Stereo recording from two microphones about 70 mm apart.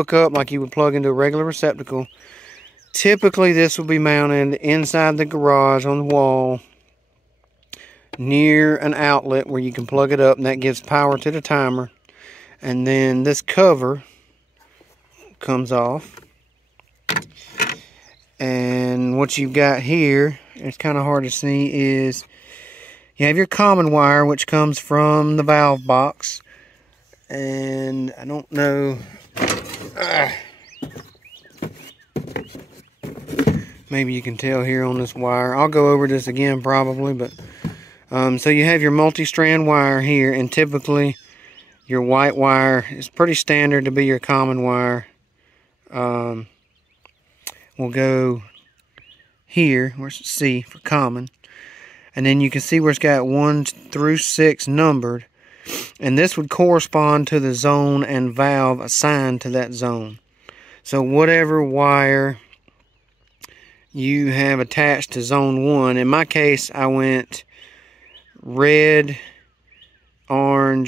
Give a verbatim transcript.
hook up like you would plug into a regular receptacle. Typically this will be mounted inside the garage on the wall near an outlet where you can plug it up, and that gives power to the timer. And then this cover comes off, and what you've got here, it's kind of hard to see, is you have your common wire which comes from the valve box, and I don't know, ah, maybe you can tell here on this wire. I'll go over this again probably, but um, so you have your multi-strand wire here, and typically your white wire is pretty standard to be your common wire. Um, we'll go here, where's C for common, and then you can see where it's got one through six numbered, and this would correspond to the zone and valve assigned to that zone. So whatever wire you have attached to zone one, in my case I went red, orange,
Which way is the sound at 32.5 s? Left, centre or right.
Left.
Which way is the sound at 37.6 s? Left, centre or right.
Left.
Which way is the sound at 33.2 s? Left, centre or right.
Left.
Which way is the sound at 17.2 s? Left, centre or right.
Centre.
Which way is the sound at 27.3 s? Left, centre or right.
Left.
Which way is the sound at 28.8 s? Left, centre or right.
Left.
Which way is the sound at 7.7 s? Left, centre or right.
Centre.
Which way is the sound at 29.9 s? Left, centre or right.
Left.